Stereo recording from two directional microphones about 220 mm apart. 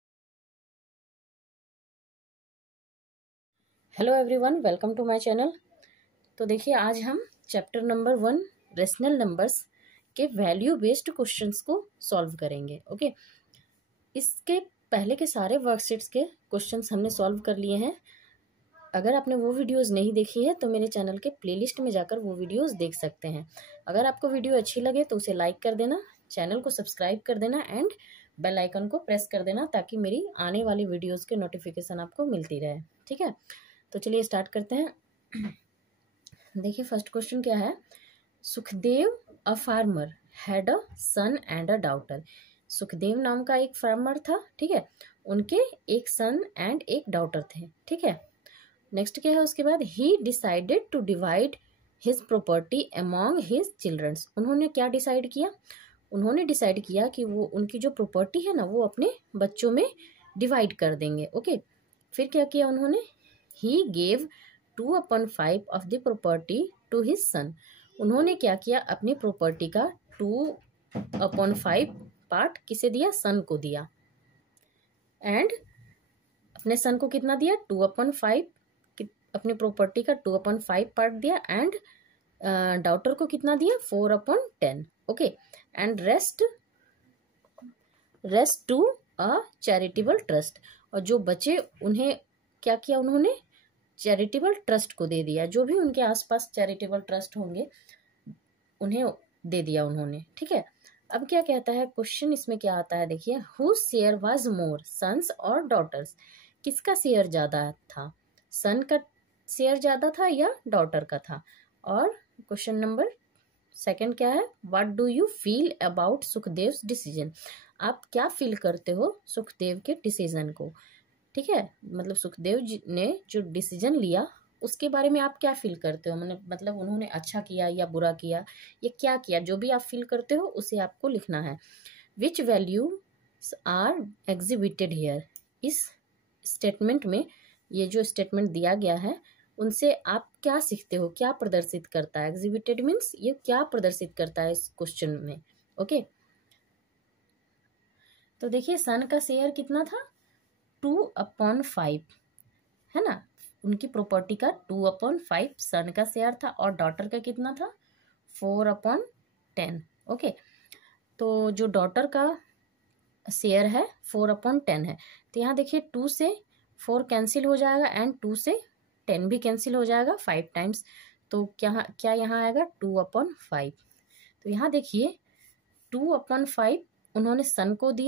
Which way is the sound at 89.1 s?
40° right (ahead or behind).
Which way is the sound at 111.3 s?
40° right (ahead or behind).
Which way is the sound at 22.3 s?
35° right (ahead or behind).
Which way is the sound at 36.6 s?
45° right (ahead or behind).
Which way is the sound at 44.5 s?
45° right (ahead or behind).